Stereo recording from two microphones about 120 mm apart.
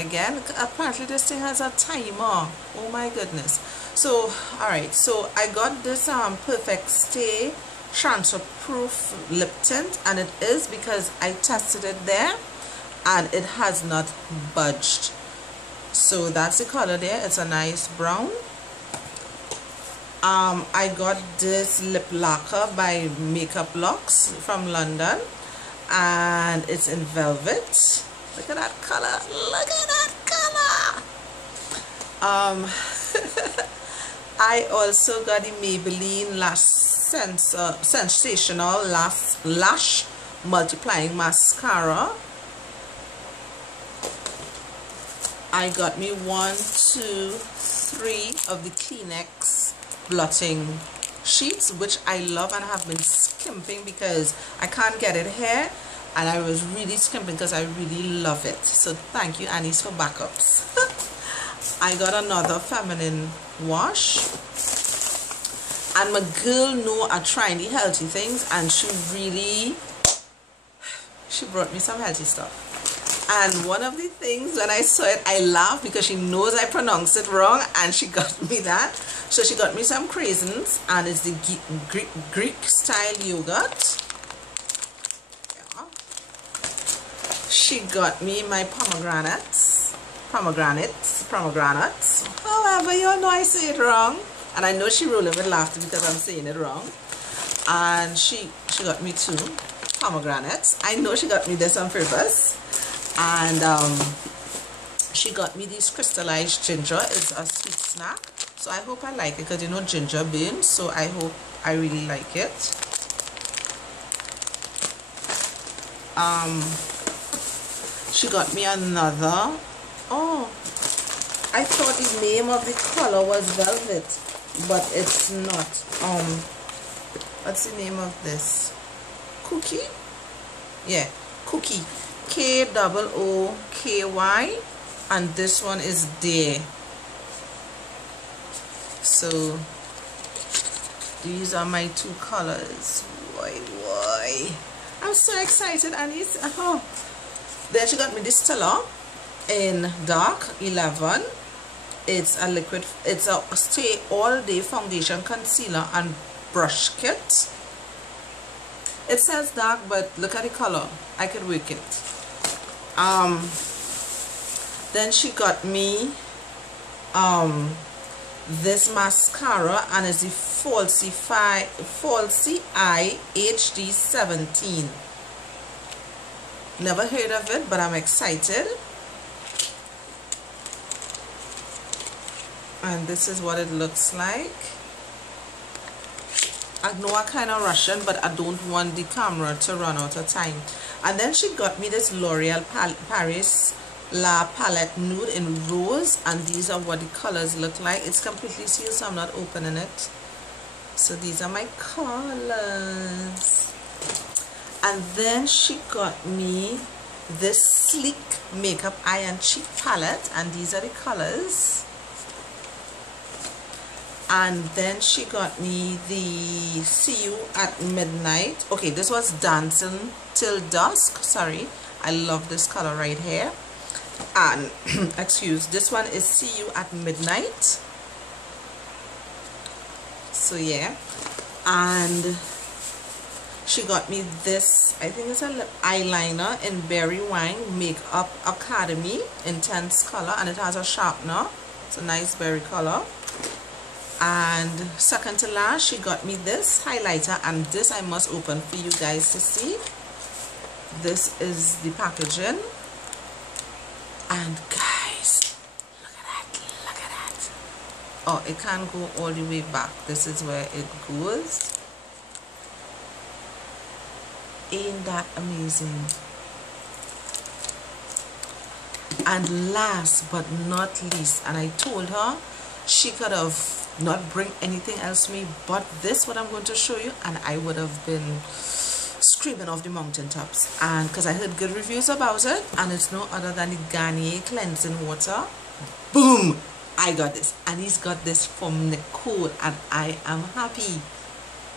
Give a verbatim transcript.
again. Apparently this thing has a timer. Oh my goodness. So alright, so I got this um Perfect Stay transfer proof lip tint, and it is because I tested it there and it has not budged. So that's the color there. It's a nice brown. um I got this lip lacquer by Makeup Lux from London, and it's in velvet. Look at that color. Look at that color. Um, I also got the Maybelline Lash Sens uh, Sensational Lash, Lash Multiplying Mascara. I got me one, two, three of the Kleenex blotting sheets, which I love and have been skimping because I can't get it here. And I was really skimping because I really love it. So thank you, Annie's, for backups. I got another feminine wash. And my girl know I trying the healthy things, and she really, she brought me some healthy stuff. And one of the things, when I saw it, I laughed because she knows I pronounce it wrong, and she got me that. So she got me some craisins, and it's the Greek, Greek style yogurt. She got me my pomegranates, pomegranates, pomegranates, however you know I say it wrong. And I know she rolling with laughter because I'm saying it wrong. And she, she got me two pomegranates. I know she got me this on purpose. And um, she got me this crystallized ginger. It's a sweet snack. So I hope I like it because you know ginger burns. So I hope I really like it. Um... She got me another. Oh, I thought the name of the color was velvet, but it's not. Um, what's the name of this? Cookie? Yeah, Cookie. K O O K Y, and this one is there. So these are my two colors. Boy, boy, I'm so excited, Annie. Oh. Then she got me this Stella in dark eleven. It's a liquid, it's a stay all day foundation, concealer and brush kit. It says dark, but look at the color. I could work it. Um then she got me um this mascara, and it's the Falsify Falsi Eye H D seventeen. Never heard of it, but I'm excited. And this is what it looks like. I know I kind of Russian, but I don't want the camera to run out of time. And then she got me this L'Oreal Paris La Palette Nude in Rose, and these are what the colors look like. It's completely sealed, so I'm not opening it. So these are my colors. And then she got me this Sleek Makeup Eye and Cheek palette, and these are the colors. And then she got me the See You at Midnight. Okay, this was Dancing Till Dusk. Sorry, I love this color right here. And excuse, this one is See You at Midnight. So yeah, and she got me this, I think it's a lip eyeliner in Berry Wine Makeup Academy Intense color, and it has a sharpener. It's a nice berry color. And second to last, she got me this highlighter, and this I must open for you guys to see. This is the packaging, and guys, look at that, look at that. Oh, it can't go all the way back. This is where it goes. Ain't that amazing? And last but not least, and I told her she could have not bring anything else to me but this, what I'm going to show you, and I would have been screaming off the mountaintops. And because I heard good reviews about it, and it's no other than the Garnier cleansing water. Boom, I got this, and he's got this from Nicole, and I am happy.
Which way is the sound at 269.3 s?
5° left (ahead or behind).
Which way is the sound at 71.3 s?
5° left (ahead or behind).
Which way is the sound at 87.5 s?
5° left (ahead or behind).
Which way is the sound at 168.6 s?
5° left (ahead or behind).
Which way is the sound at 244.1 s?
10° left (ahead or behind).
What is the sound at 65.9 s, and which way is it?
Speech, 5° left (ahead or behind).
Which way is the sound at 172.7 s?
10° left (ahead or behind).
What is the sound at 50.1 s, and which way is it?
A woman's voice, centre (ahead or behind).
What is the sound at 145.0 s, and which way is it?
A woman's voice, 10° left (ahead or behind).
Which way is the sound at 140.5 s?
Centre (ahead or behind).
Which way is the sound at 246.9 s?
5° left (ahead or behind).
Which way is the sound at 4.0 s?
5° left (ahead or behind).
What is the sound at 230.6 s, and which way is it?
A woman's voice, 5° left (ahead or behind).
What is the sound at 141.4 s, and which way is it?
A woman's voice, 5° right (ahead or behind).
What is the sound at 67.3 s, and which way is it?
A woman's voice, 5° left (ahead or behind).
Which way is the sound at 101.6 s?
20° left (ahead or behind).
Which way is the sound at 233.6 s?
5° left (ahead or behind).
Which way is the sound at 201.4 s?
10° left (ahead or behind).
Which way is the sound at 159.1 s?
5° left (ahead or behind).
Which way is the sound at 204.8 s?
10° left (ahead or behind).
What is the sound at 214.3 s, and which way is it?
A woman's voice, 10° left (ahead or behind).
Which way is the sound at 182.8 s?
10° left (ahead or behind).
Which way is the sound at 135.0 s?
Centre (ahead or behind).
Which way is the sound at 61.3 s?
10° left (ahead or behind).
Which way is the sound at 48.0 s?
5° left (ahead or behind).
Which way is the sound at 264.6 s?
5° right (ahead or behind).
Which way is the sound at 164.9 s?
10° left (ahead or behind).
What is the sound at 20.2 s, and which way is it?
A woman's voice, 10° left (ahead or behind).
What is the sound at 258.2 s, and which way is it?
Speech, centre (ahead or behind).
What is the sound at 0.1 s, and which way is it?
Speech, 5° left (ahead or behind).